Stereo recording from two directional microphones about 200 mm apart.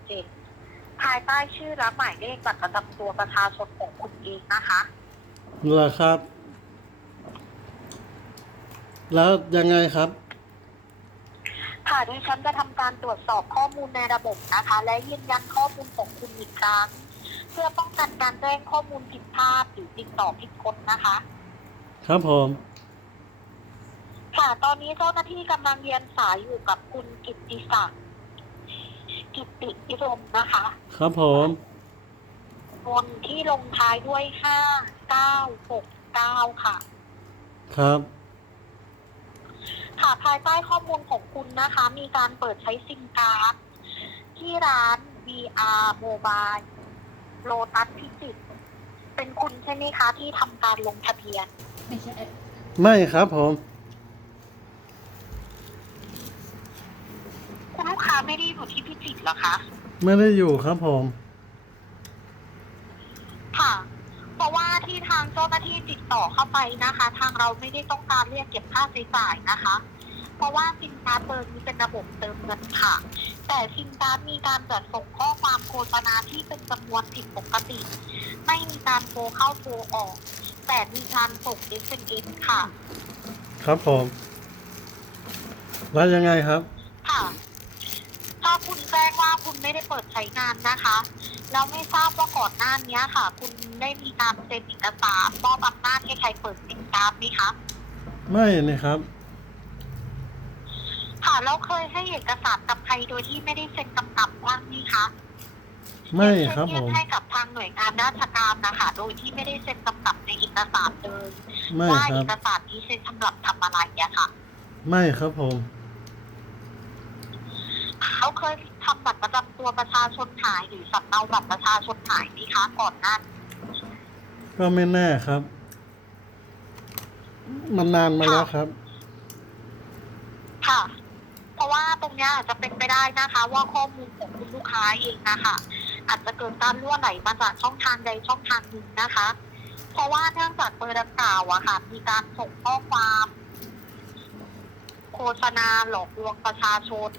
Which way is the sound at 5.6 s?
30° right (ahead or behind).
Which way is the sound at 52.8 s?
5° right (ahead or behind).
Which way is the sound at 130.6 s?
5° left (ahead or behind).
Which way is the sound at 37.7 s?
25° right (ahead or behind).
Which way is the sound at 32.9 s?
30° left (ahead or behind).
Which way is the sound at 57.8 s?
10° left (ahead or behind).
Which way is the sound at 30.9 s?
25° right (ahead or behind).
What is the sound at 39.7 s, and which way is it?
Child singing, 30° left (ahead or behind).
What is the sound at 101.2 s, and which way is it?
A woman's voice, 5° left (ahead or behind).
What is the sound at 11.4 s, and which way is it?
Speech, 10° left (ahead or behind).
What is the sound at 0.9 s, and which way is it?
Speech, 10° left (ahead or behind).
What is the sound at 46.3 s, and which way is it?
Speech, 5° left (ahead or behind).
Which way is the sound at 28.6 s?
30° left (ahead or behind).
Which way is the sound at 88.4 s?
5° left (ahead or behind).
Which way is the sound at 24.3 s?
30° left (ahead or behind).